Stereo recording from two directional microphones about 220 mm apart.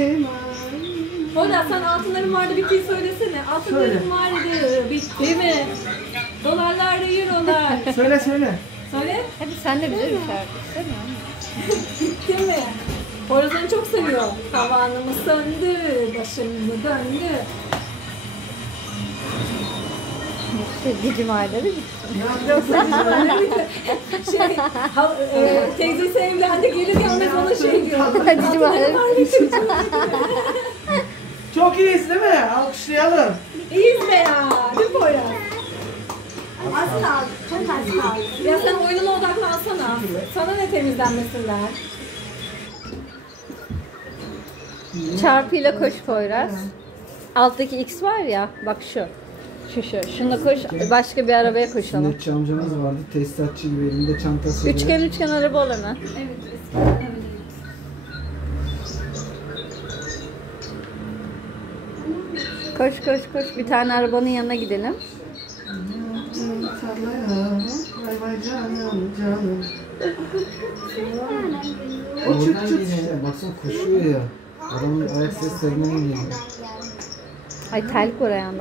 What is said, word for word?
Poyraz sen altınların vardı bittiği söylesene. Altınların vardı bitti mi? Dolarlar, eurolar. Söyle söyle. Söyle. Hadi sen de bize bir şarkı söyle. Bitti mi? Poyraz'ını çok seviyor. Tavanım söndü, başım mı döndü. Cicim ayları bitti. Yoksa cicim ayları bitti. Şey, ha, e, teyzesi evlendi, gelir gelmez ona şey diyor. Cicim ayları bitti. Çok iyiyiz değil mi? Alkışlayalım. İyiyiz be ya. Değil mi Poyraz? Az kaldı. Çok az kaldı. Ya sen oyununa odaklansana. Sana ne temizlenmesinden? Çarpıyla koş Poyraz. Alttaki X var ya. Bak şu. Şu şu. Şununla koş. Başka bir arabaya koşalım. Sünnetçi amcamız vardı. Tesisatçı gibi elinde çantası. Üçgen üçgen araba olana. Evet. Evet. Koş koş koş. Bir tane arabanın yanına gidelim. Vay vay canım canım. O çıt çıt işte. Baksana koşuyor ya. Adamın ayak seslerine mi geliyor? Ay terlik var ayağında.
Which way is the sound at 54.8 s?
20° left (ahead or behind).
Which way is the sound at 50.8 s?
15° left (ahead or behind).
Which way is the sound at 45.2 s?
20° left (ahead or behind).